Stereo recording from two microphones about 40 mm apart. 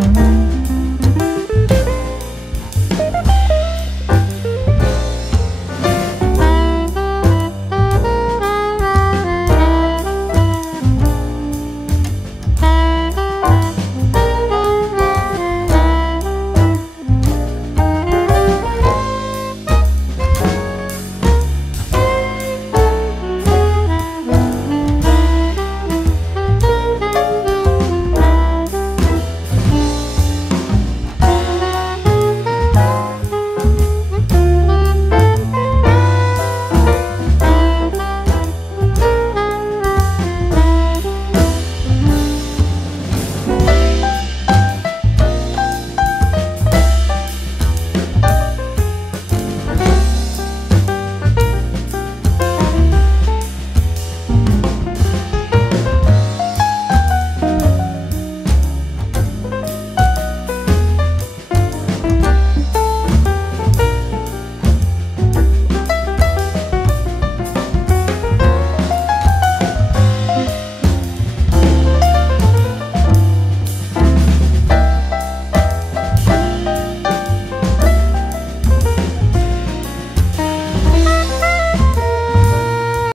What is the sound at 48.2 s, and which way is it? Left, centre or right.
Music, centre.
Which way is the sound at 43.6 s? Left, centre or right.
Centre.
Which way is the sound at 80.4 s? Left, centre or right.
Centre.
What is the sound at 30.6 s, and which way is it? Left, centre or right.
Music, centre.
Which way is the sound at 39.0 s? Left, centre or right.
Centre.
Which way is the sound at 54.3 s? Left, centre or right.
Centre.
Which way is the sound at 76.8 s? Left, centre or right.
Centre.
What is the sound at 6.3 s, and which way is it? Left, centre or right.
Saxophone, centre.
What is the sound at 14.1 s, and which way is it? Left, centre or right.
Saxophone, centre.